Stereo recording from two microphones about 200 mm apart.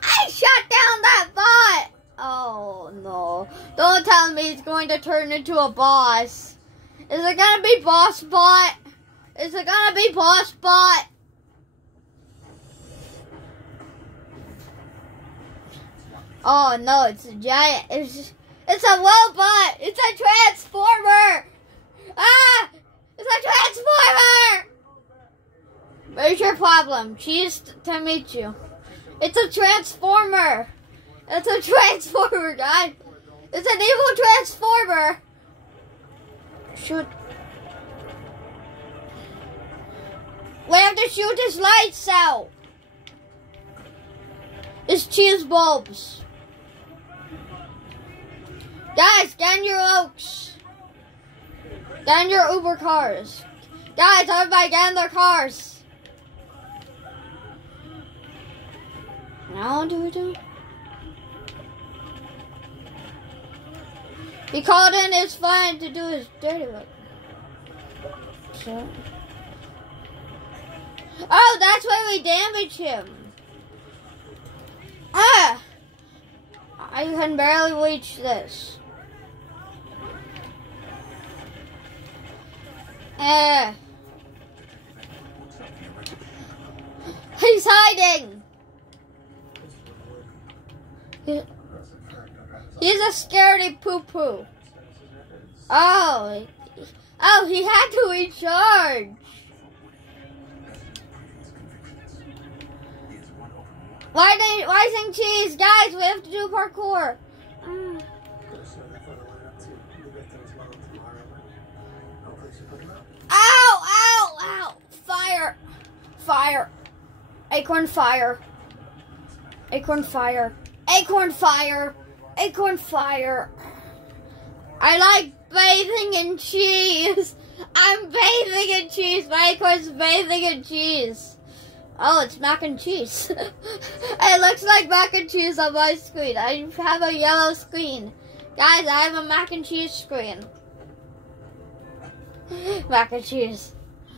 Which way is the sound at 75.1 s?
20° right (ahead or behind).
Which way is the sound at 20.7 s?
25° right (ahead or behind).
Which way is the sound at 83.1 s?
20° right (ahead or behind).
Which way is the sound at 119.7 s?
20° right (ahead or behind).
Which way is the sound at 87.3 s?
20° right (ahead or behind).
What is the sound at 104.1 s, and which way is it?
A woman's voice, 20° right (ahead or behind).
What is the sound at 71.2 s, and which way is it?
Speech, 20° right (ahead or behind).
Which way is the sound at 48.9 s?
20° right (ahead or behind).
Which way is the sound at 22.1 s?
20° right (ahead or behind).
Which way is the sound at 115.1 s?
20° right (ahead or behind).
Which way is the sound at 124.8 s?
20° right (ahead or behind).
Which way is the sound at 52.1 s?
20° right (ahead or behind).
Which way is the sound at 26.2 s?
20° right (ahead or behind).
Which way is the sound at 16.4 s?
20° right (ahead or behind).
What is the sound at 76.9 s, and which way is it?
Speech, 20° right (ahead or behind).